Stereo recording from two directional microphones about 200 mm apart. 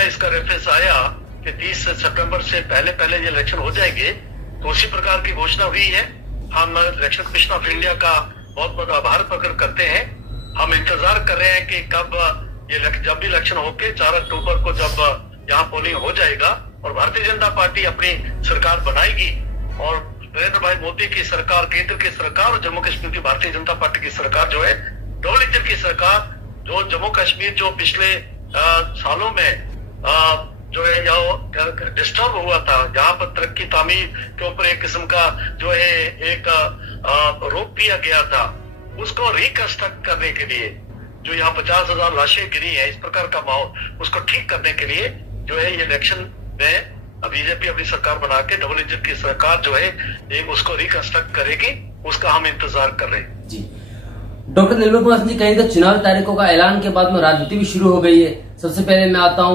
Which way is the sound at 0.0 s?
40° left (ahead or behind).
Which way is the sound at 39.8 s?
40° left (ahead or behind).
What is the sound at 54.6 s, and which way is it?
Speech, centre (ahead or behind).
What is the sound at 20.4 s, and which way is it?
A man's voice, 40° left (ahead or behind).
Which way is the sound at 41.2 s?
40° left (ahead or behind).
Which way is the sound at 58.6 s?
Centre (ahead or behind).